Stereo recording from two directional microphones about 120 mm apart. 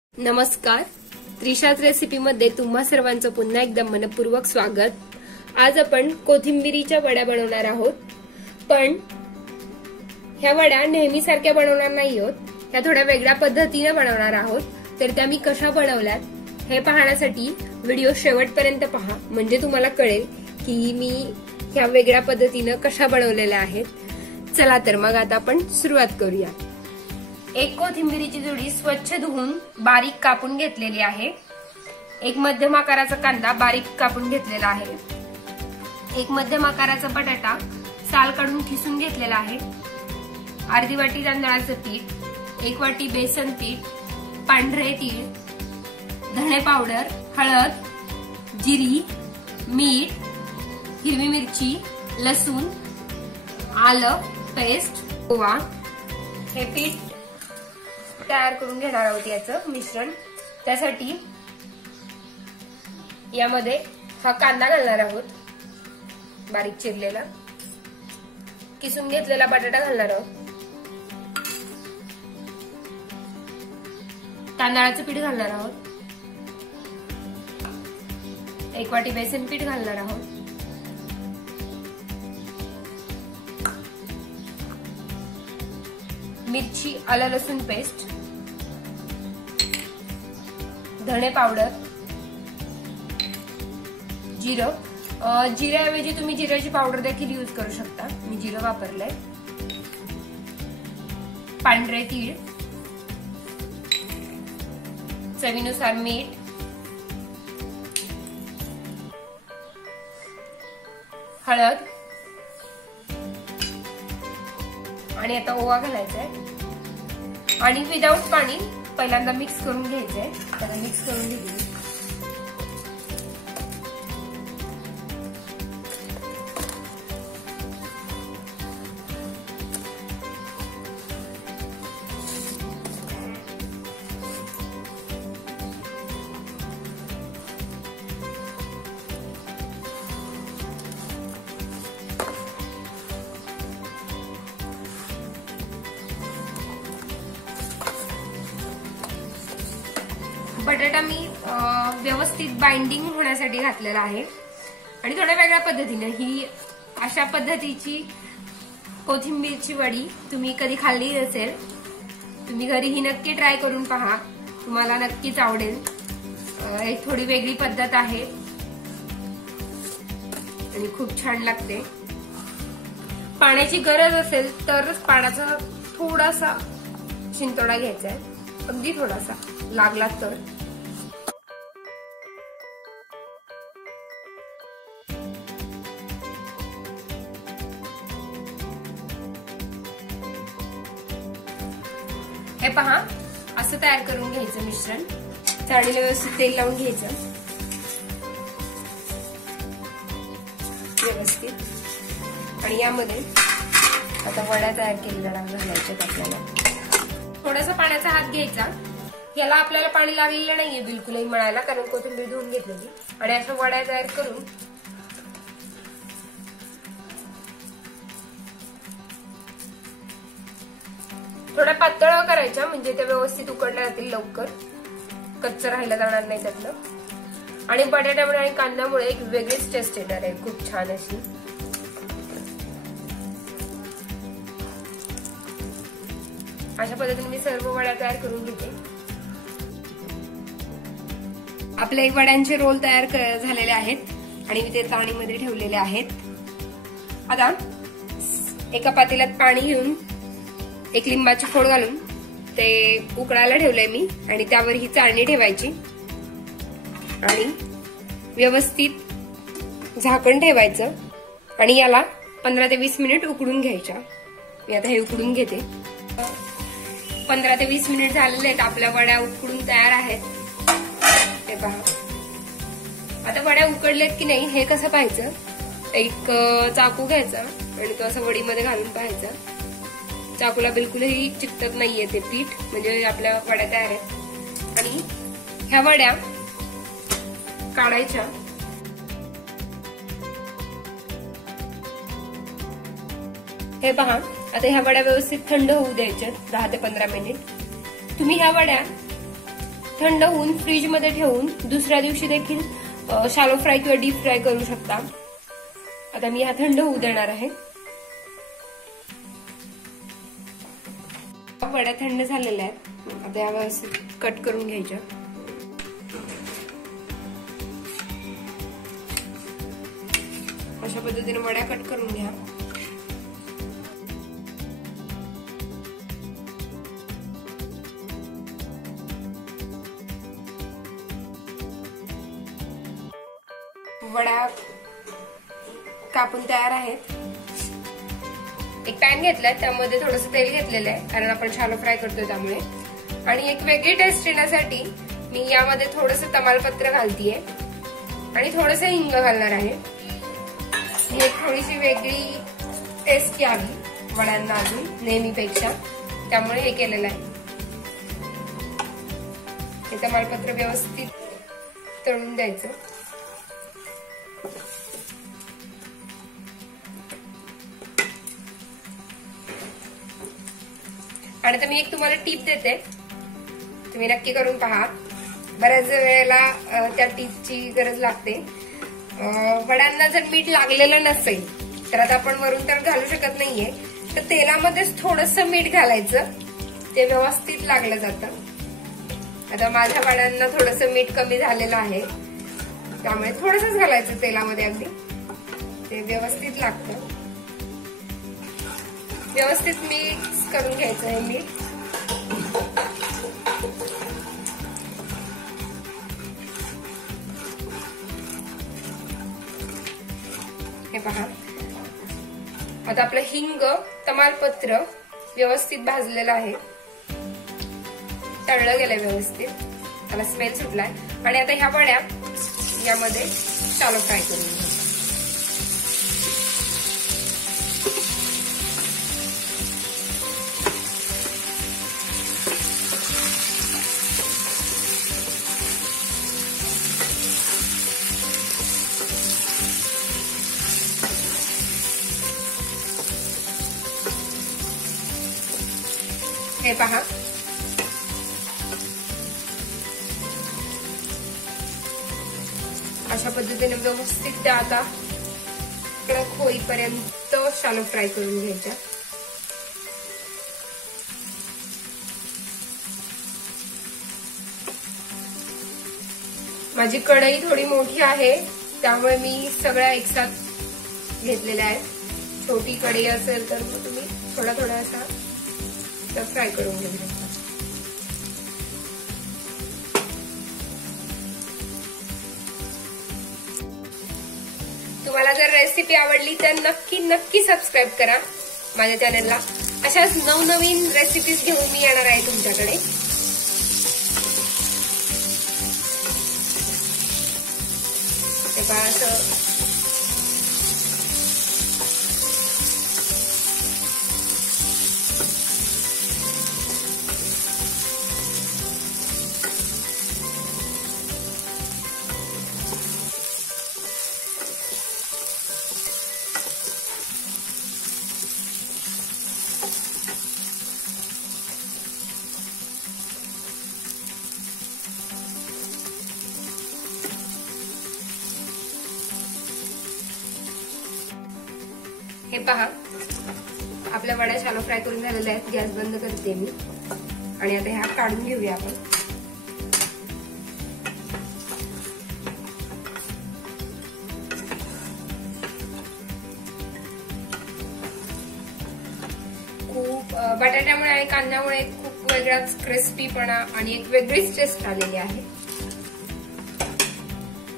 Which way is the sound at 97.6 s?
Centre (ahead or behind).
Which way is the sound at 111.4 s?
Centre (ahead or behind).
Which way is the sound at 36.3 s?
25° left (ahead or behind).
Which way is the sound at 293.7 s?
75° left (ahead or behind).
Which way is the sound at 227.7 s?
20° right (ahead or behind).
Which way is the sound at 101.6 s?
5° right (ahead or behind).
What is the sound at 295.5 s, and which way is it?
Speech, 70° left (ahead or behind).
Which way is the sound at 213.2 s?
15° right (ahead or behind).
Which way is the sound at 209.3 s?
55° right (ahead or behind).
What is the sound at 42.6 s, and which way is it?
A woman's voice, 40° left (ahead or behind).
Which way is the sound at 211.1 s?
30° right (ahead or behind).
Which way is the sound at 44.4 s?
40° left (ahead or behind).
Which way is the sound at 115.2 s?
5° right (ahead or behind).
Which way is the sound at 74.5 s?
5° right (ahead or behind).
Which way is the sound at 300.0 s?
70° left (ahead or behind).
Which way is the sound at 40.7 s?
30° left (ahead or behind).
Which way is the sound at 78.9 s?
Centre (ahead or behind).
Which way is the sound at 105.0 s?
Centre (ahead or behind).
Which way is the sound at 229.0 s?
Centre (ahead or behind).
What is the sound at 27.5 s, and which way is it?
A woman's voice, centre (ahead or behind).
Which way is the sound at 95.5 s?
10° right (ahead or behind).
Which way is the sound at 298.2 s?
70° left (ahead or behind).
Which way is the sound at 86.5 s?
25° right (ahead or behind).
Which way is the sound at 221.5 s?
20° right (ahead or behind).